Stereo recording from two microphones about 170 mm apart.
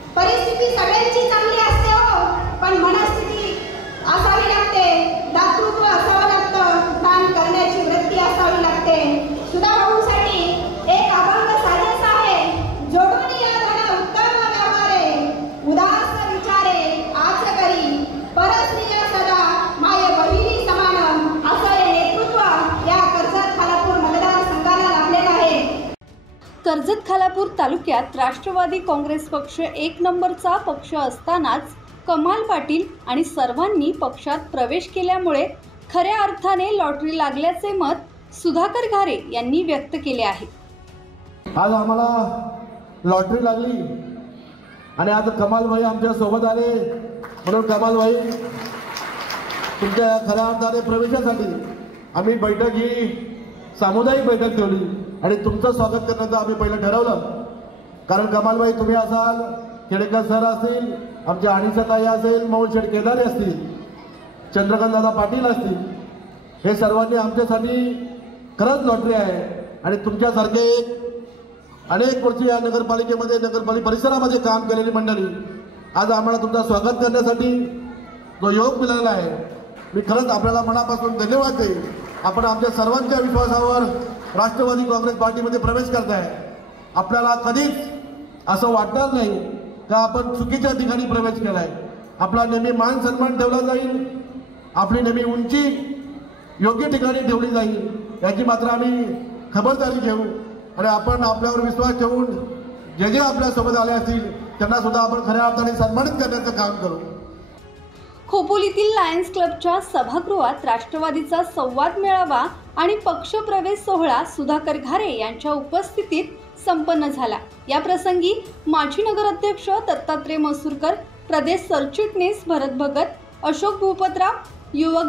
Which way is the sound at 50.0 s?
30° left (ahead or behind).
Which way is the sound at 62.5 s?
30° left (ahead or behind).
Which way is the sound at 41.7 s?
25° left (ahead or behind).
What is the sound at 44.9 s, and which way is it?
A man's voice, 30° left (ahead or behind).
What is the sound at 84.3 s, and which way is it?
A man's voice, 30° left (ahead or behind).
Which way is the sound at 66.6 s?
30° left (ahead or behind).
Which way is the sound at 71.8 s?
30° left (ahead or behind).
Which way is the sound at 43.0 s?
30° left (ahead or behind).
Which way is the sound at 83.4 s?
30° left (ahead or behind).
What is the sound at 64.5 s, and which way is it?
A man's voice, 30° left (ahead or behind).